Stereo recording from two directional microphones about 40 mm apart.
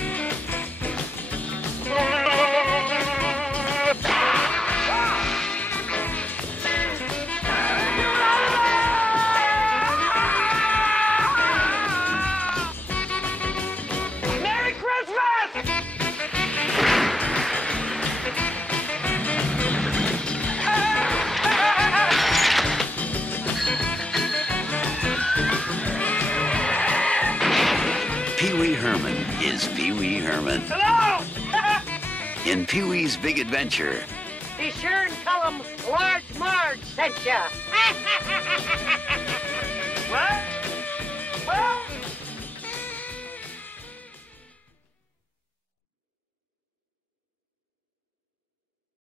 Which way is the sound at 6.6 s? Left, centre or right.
Left.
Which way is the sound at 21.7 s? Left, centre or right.
Centre.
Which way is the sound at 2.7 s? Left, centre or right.
Left.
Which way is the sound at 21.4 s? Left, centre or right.
Centre.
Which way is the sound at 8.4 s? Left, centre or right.
Centre.